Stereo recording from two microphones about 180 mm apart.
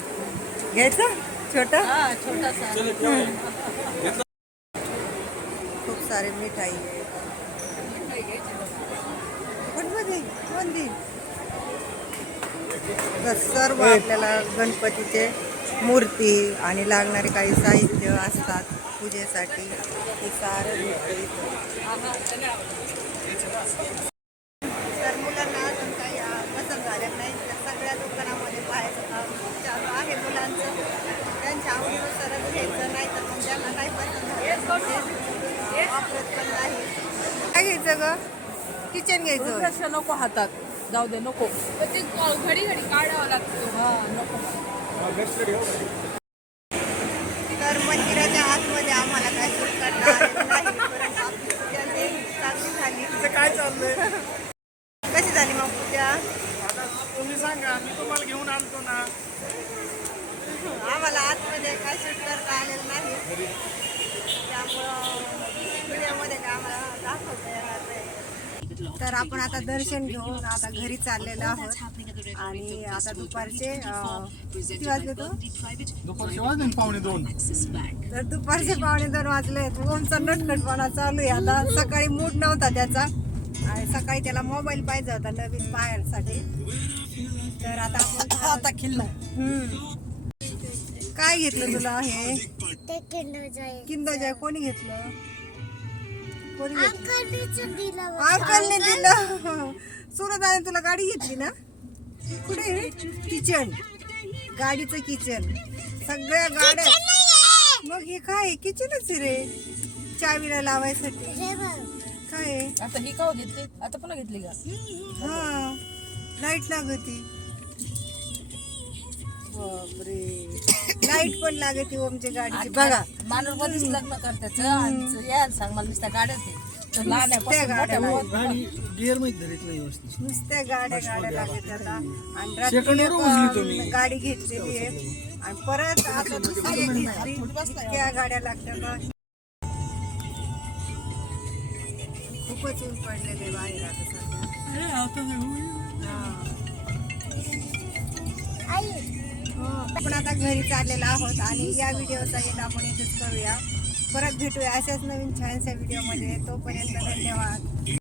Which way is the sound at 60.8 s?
5° right (ahead or behind).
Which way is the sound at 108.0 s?
5° left (ahead or behind).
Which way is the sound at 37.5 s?
10° left (ahead or behind).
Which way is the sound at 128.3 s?
45° left (ahead or behind).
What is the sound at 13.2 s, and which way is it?
Speech, 20° left (ahead or behind).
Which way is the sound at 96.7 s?
20° left (ahead or behind).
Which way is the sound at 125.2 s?
20° right (ahead or behind).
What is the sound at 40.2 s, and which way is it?
Speech, 25° left (ahead or behind).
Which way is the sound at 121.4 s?
Centre (ahead or behind).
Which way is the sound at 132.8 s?
55° left (ahead or behind).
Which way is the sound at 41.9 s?
20° right (ahead or behind).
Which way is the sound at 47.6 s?
5° right (ahead or behind).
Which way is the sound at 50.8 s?
10° left (ahead or behind).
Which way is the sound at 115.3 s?
Centre (ahead or behind).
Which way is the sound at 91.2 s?
Centre (ahead or behind).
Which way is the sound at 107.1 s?
20° left (ahead or behind).